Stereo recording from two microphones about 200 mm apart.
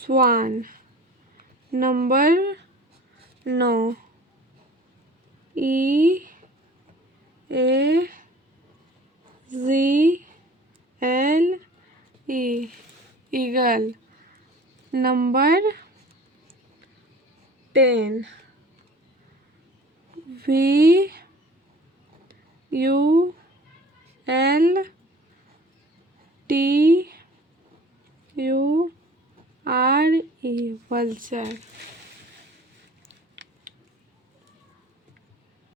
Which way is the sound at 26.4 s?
45° right (ahead or behind).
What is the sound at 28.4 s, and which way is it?
Speech, 50° right (ahead or behind).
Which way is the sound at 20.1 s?
50° right (ahead or behind).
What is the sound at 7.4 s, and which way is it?
Speech, 60° right (ahead or behind).